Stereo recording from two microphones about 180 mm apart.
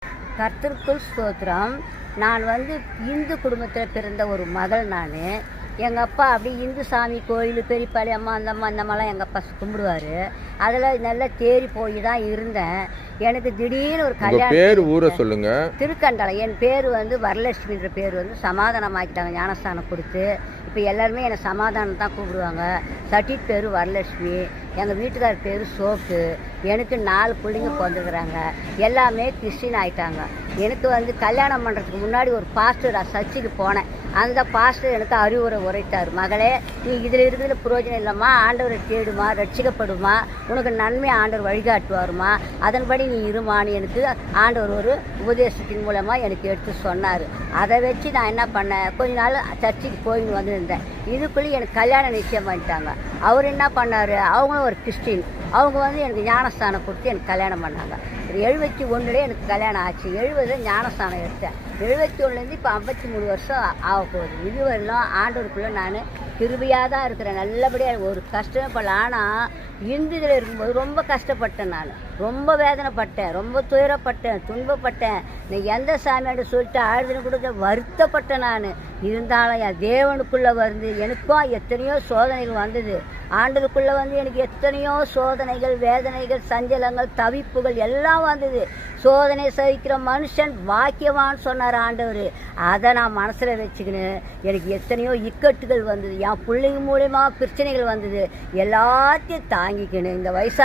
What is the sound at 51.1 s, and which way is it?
Speech, 15° right (ahead or behind).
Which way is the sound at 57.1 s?
15° right (ahead or behind).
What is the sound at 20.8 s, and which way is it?
Speech, 20° right (ahead or behind).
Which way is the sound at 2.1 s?
15° right (ahead or behind).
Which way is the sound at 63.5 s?
5° right (ahead or behind).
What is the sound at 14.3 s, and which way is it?
Speech, 10° right (ahead or behind).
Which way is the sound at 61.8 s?
15° right (ahead or behind).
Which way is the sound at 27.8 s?
5° right (ahead or behind).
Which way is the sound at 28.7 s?
15° right (ahead or behind).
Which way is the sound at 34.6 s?
15° right (ahead or behind).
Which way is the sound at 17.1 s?
Centre (ahead or behind).